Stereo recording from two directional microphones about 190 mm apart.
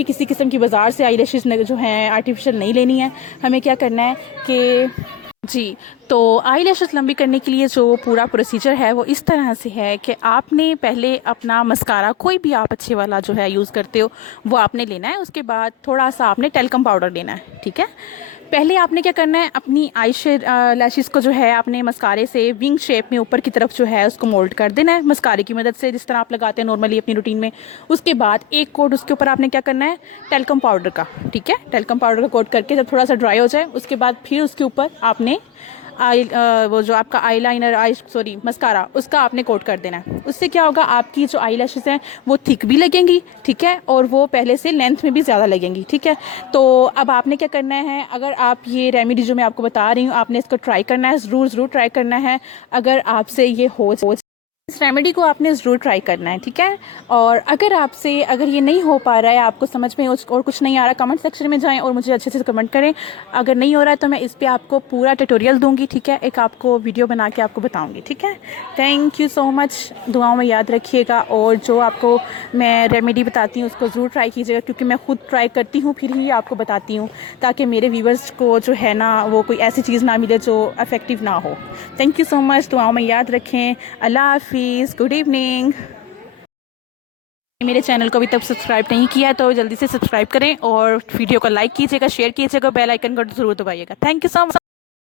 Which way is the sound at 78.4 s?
40° left (ahead or behind).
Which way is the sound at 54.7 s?
20° left (ahead or behind).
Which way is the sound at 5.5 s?
45° left (ahead or behind).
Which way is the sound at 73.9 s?
25° left (ahead or behind).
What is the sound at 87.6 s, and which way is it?
Speech, 40° left (ahead or behind).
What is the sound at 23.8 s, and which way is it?
Speech, 45° left (ahead or behind).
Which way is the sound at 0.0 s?
35° left (ahead or behind).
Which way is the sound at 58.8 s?
25° left (ahead or behind).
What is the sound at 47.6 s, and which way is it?
A woman's voice, 35° left (ahead or behind).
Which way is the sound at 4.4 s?
20° left (ahead or behind).